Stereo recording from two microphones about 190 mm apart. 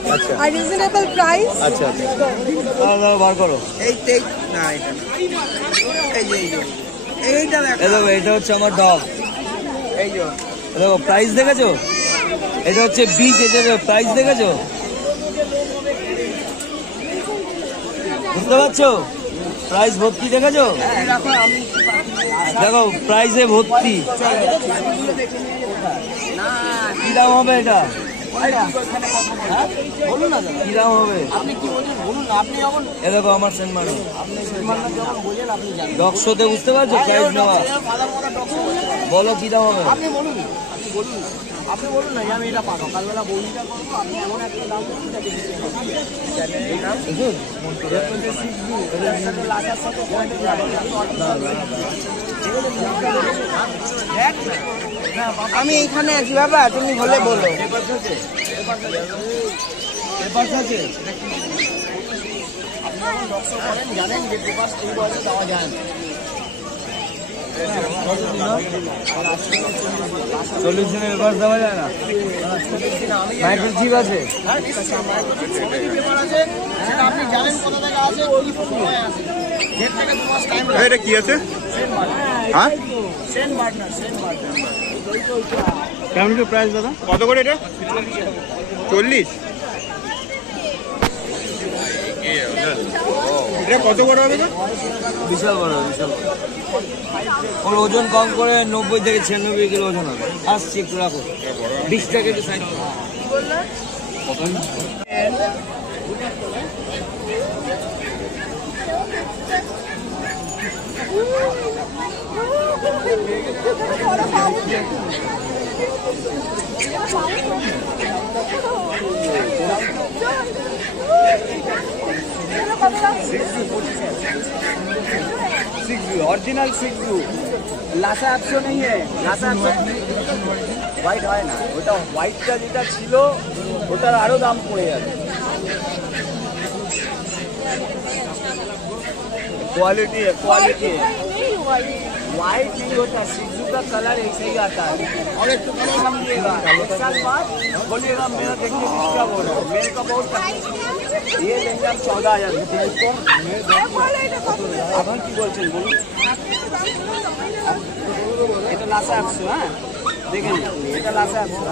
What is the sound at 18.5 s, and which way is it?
Speech, 35° left (ahead or behind).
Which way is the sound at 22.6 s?
45° left (ahead or behind).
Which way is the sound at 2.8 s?
45° left (ahead or behind).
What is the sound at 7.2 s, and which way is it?
Speech, 60° left (ahead or behind).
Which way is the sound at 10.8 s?
55° left (ahead or behind).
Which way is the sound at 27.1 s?
40° left (ahead or behind).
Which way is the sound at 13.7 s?
50° left (ahead or behind).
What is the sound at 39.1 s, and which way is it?
Speech, 50° left (ahead or behind).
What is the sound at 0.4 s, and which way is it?
Speech, centre (ahead or behind).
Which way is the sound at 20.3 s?
35° left (ahead or behind).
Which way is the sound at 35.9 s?
50° left (ahead or behind).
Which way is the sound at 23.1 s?
40° left (ahead or behind).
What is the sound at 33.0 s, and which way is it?
Speech, 45° left (ahead or behind).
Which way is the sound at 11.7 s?
60° right (ahead or behind).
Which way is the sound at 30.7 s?
45° left (ahead or behind).